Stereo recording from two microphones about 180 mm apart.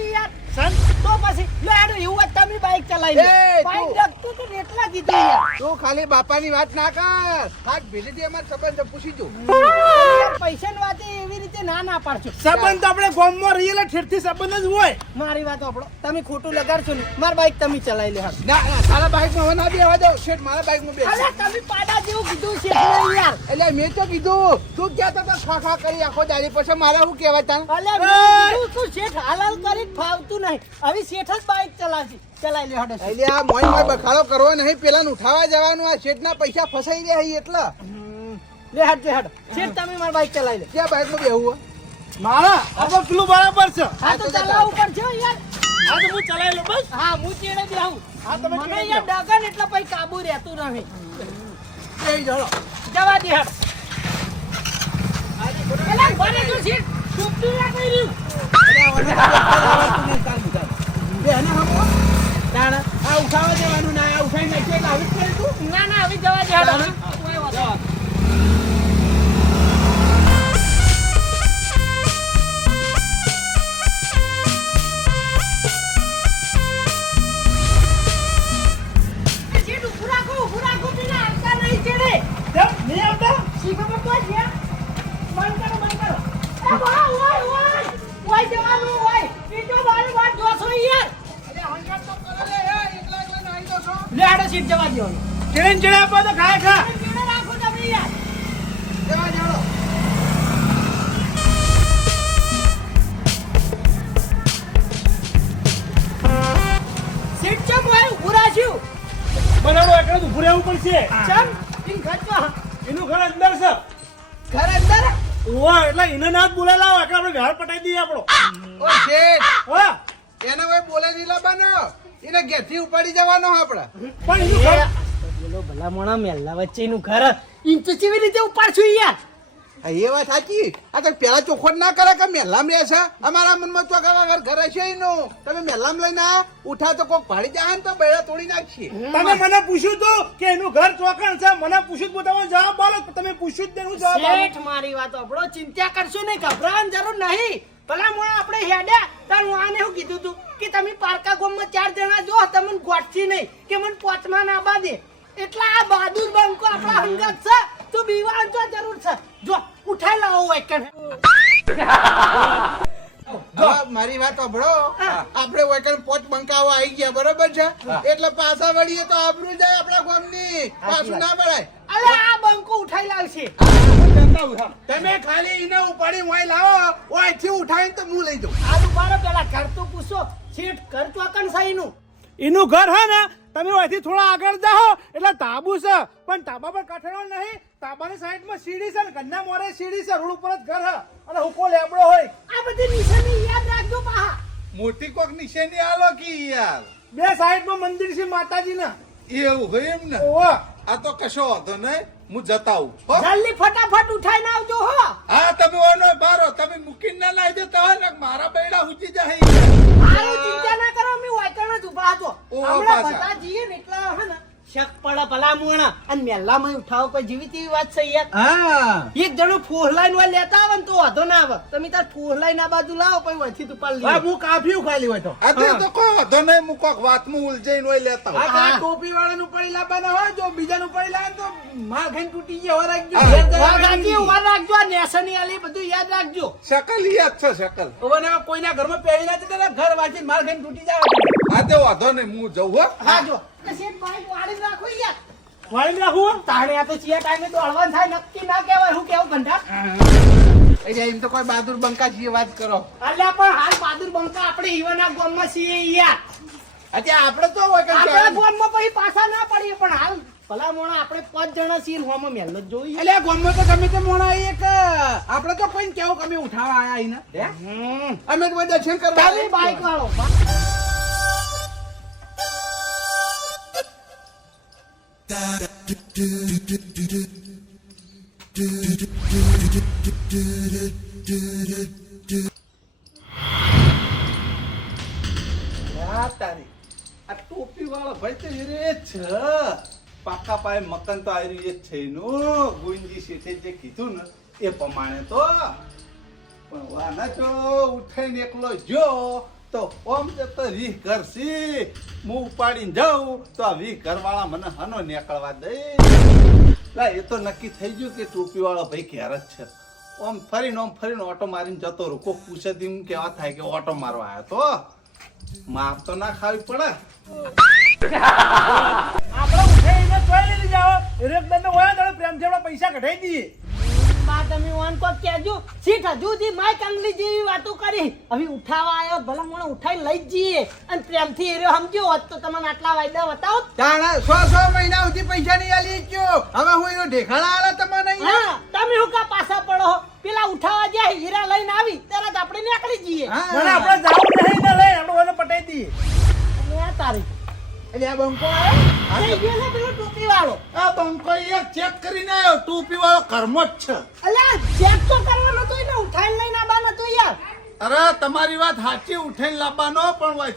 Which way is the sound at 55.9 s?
5° right (ahead or behind).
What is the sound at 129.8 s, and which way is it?
A man's voice, 20° right (ahead or behind).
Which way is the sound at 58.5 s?
Centre (ahead or behind).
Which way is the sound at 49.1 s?
5° right (ahead or behind).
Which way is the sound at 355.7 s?
20° right (ahead or behind).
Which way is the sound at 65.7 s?
10° right (ahead or behind).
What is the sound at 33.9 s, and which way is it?
Speech, 25° right (ahead or behind).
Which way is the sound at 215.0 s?
40° right (ahead or behind).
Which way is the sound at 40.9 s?
20° right (ahead or behind).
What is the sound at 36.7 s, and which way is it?
Speech, 25° right (ahead or behind).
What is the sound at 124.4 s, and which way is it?
Speech, centre (ahead or behind).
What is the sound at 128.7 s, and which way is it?
Speech, 5° left (ahead or behind).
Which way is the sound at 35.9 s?
65° right (ahead or behind).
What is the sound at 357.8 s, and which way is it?
A man's voice, centre (ahead or behind).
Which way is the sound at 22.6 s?
Centre (ahead or behind).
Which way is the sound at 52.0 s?
10° left (ahead or behind).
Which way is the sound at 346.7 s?
5° right (ahead or behind).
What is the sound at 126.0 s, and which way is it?
A man's voice, 25° right (ahead or behind).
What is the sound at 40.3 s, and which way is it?
Speech, 20° left (ahead or behind).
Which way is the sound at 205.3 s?
55° right (ahead or behind).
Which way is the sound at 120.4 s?
60° right (ahead or behind).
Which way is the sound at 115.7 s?
Centre (ahead or behind).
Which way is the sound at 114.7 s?
Centre (ahead or behind).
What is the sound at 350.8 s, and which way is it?
A man's voice, centre (ahead or behind).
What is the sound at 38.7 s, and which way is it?
Speech, 10° left (ahead or behind).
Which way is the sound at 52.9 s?
5° right (ahead or behind).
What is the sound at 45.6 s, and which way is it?
Speech, centre (ahead or behind).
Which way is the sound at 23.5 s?
25° right (ahead or behind).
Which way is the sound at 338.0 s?
Centre (ahead or behind).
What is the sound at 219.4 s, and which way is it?
A man's voice, 40° right (ahead or behind).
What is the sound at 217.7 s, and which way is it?
A man's voice, centre (ahead or behind).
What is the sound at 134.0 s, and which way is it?
A man's voice, 65° right (ahead or behind).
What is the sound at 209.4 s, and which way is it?
Boom, centre (ahead or behind).